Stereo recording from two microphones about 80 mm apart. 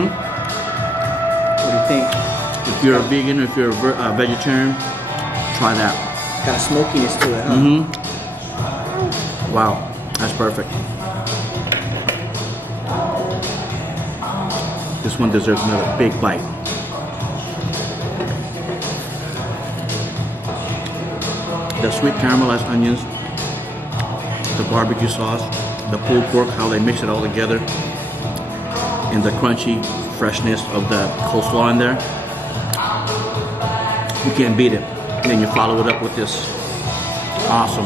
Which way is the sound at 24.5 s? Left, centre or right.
Right.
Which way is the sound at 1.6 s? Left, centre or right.
Left.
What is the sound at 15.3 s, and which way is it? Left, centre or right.
Speech, right.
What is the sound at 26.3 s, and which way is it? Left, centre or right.
Speech, right.